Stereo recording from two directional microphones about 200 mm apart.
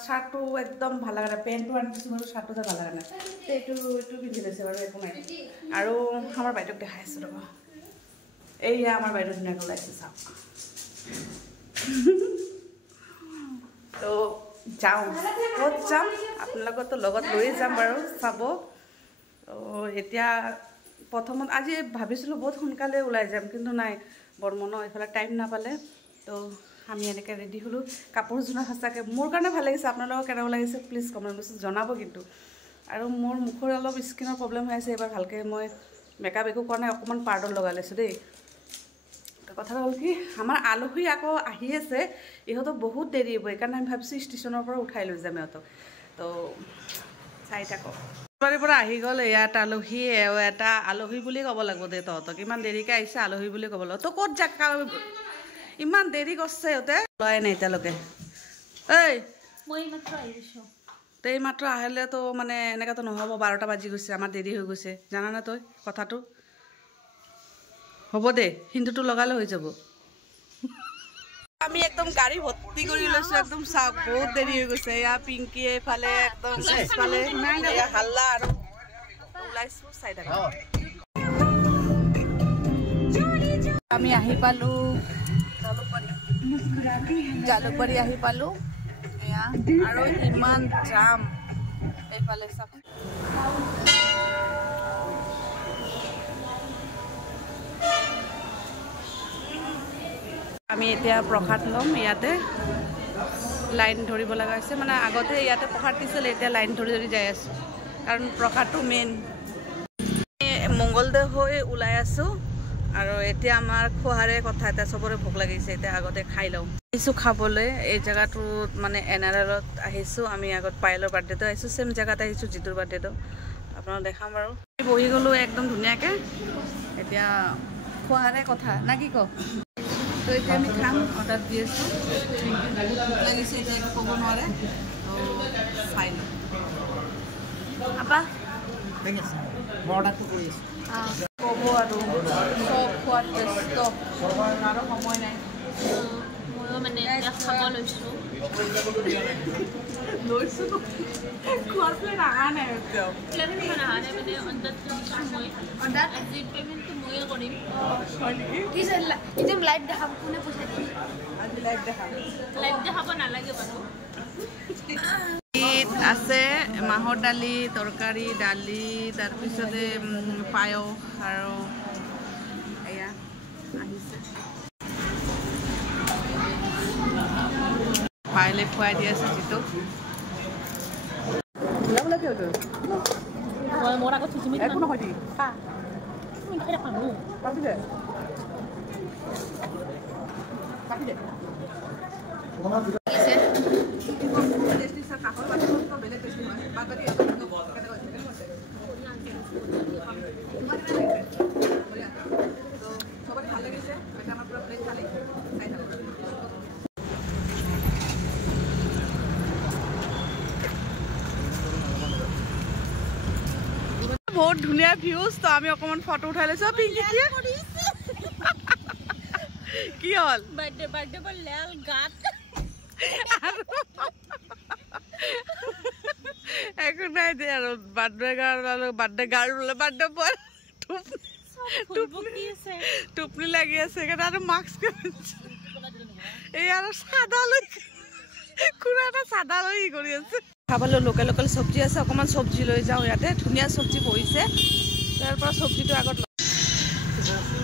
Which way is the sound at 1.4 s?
30° left (ahead or behind).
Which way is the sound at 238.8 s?
15° right (ahead or behind).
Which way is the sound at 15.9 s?
5° left (ahead or behind).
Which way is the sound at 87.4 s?
15° right (ahead or behind).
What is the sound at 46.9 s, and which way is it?
Speech, 5° right (ahead or behind).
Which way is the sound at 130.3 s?
10° right (ahead or behind).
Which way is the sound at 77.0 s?
35° right (ahead or behind).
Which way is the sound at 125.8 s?
10° right (ahead or behind).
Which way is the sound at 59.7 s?
30° right (ahead or behind).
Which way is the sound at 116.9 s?
25° right (ahead or behind).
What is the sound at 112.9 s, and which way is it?
Speech, 10° right (ahead or behind).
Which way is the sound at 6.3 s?
5° left (ahead or behind).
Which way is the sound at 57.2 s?
5° left (ahead or behind).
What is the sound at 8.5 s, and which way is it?
Speech, 20° left (ahead or behind).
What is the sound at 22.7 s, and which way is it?
A woman's voice, centre (ahead or behind).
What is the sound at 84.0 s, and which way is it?
Speech, 25° right (ahead or behind).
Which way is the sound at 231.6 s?
5° right (ahead or behind).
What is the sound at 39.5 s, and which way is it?
A woman's voice, centre (ahead or behind).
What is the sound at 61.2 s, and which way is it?
Speech, 5° right (ahead or behind).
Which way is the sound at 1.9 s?
20° left (ahead or behind).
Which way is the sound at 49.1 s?
25° right (ahead or behind).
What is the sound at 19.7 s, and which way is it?
A woman's voice, centre (ahead or behind).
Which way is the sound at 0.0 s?
10° left (ahead or behind).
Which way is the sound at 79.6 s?
10° right (ahead or behind).